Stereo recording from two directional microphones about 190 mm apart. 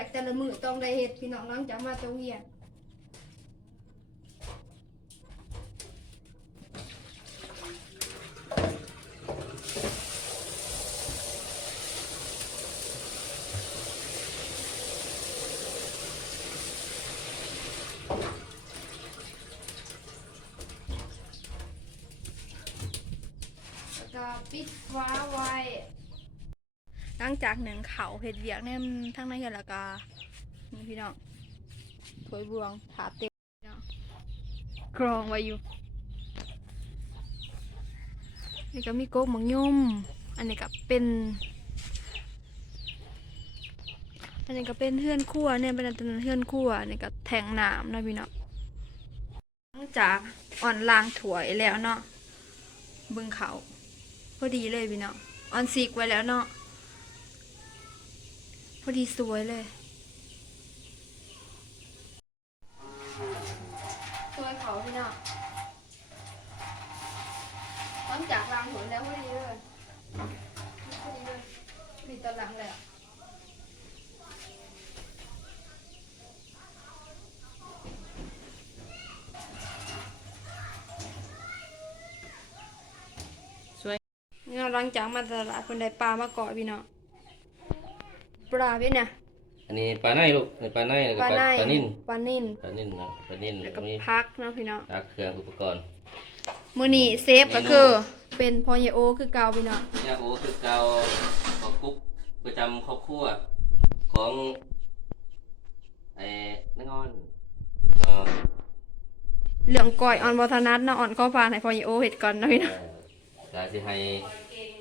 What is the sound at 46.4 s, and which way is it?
Speech, 15° left (ahead or behind).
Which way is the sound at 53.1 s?
5° left (ahead or behind).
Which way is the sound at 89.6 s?
50° right (ahead or behind).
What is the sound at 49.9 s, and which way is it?
Speech, centre (ahead or behind).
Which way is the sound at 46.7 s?
Centre (ahead or behind).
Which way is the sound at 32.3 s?
25° left (ahead or behind).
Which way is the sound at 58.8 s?
Centre (ahead or behind).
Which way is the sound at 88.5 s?
20° right (ahead or behind).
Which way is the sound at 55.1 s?
10° left (ahead or behind).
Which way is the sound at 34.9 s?
Centre (ahead or behind).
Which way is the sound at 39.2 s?
10° left (ahead or behind).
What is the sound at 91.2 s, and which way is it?
Speech, 15° right (ahead or behind).